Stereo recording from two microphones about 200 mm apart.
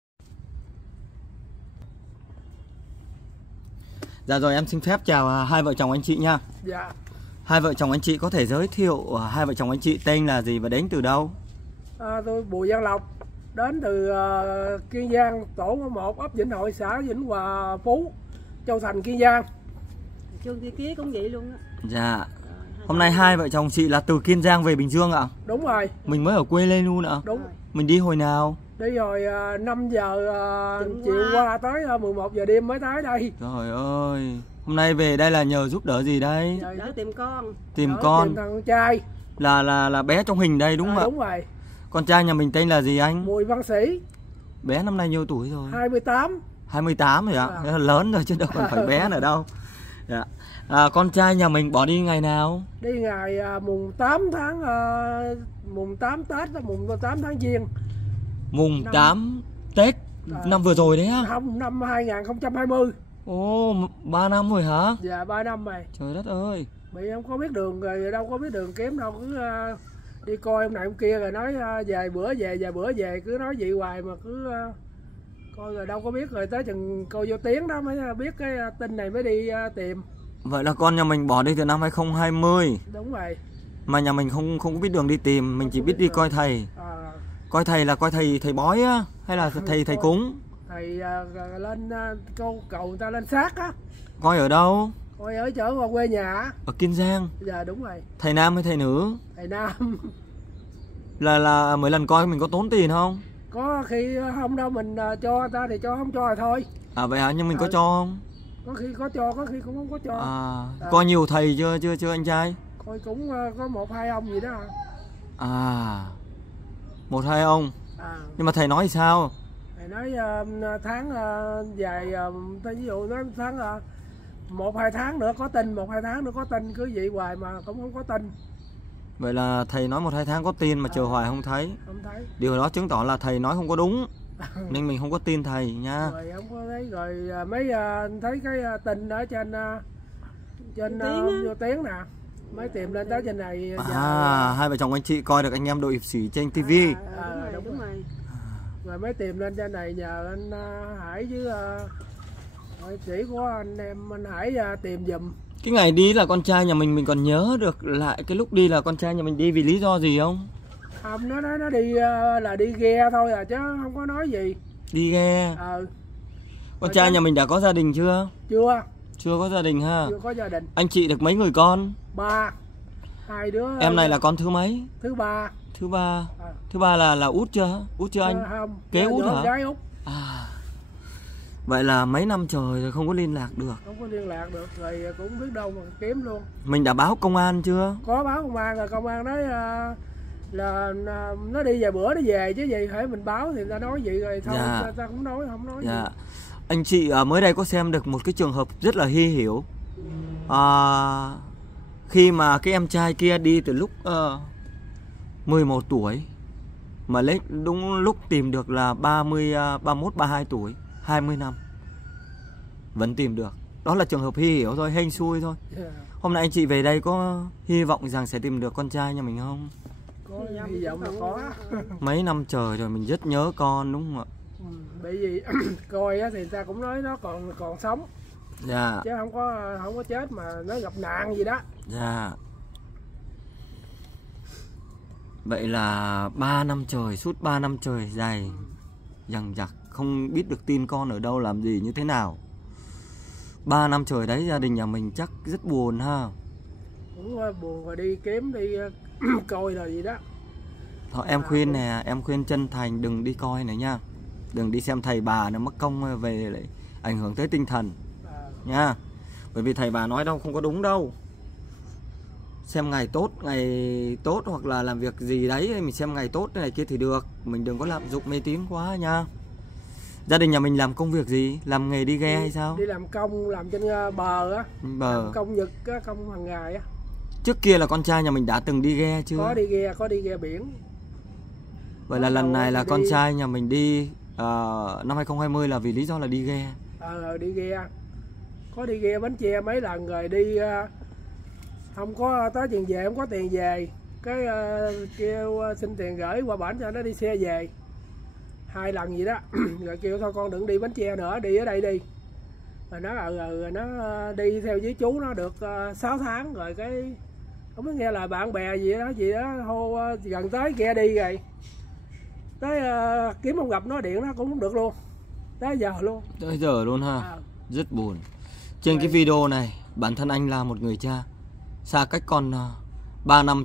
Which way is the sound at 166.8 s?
25° left (ahead or behind).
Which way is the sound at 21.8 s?
10° left (ahead or behind).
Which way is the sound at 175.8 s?
25° left (ahead or behind).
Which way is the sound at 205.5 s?
15° left (ahead or behind).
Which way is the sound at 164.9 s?
25° left (ahead or behind).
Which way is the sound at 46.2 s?
15° left (ahead or behind).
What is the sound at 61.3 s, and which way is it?
A man's voice, 5° left (ahead or behind).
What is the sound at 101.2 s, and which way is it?
A man's voice, 15° left (ahead or behind).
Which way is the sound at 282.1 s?
15° left (ahead or behind).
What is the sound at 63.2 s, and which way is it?
Speech, 25° left (ahead or behind).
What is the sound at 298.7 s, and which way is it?
Speech, 10° left (ahead or behind).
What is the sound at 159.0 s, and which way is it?
Speech, 10° left (ahead or behind).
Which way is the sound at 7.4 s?
20° left (ahead or behind).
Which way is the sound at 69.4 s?
5° left (ahead or behind).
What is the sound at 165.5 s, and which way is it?
Speech, 10° left (ahead or behind).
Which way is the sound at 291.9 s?
10° left (ahead or behind).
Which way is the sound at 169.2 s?
25° left (ahead or behind).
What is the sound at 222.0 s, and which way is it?
A man's voice, 15° left (ahead or behind).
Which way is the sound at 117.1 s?
15° left (ahead or behind).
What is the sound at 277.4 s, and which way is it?
Speech, 15° left (ahead or behind).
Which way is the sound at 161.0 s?
5° left (ahead or behind).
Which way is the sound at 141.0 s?
10° right (ahead or behind).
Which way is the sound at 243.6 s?
15° left (ahead or behind).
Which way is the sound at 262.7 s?
15° left (ahead or behind).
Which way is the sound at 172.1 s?
10° left (ahead or behind).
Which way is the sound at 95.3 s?
5° left (ahead or behind).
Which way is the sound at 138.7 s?
5° left (ahead or behind).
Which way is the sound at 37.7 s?
15° left (ahead or behind).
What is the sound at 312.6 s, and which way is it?
Speech, 10° left (ahead or behind).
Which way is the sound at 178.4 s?
5° left (ahead or behind).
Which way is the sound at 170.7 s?
25° left (ahead or behind).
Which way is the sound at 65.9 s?
25° left (ahead or behind).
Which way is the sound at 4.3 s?
15° left (ahead or behind).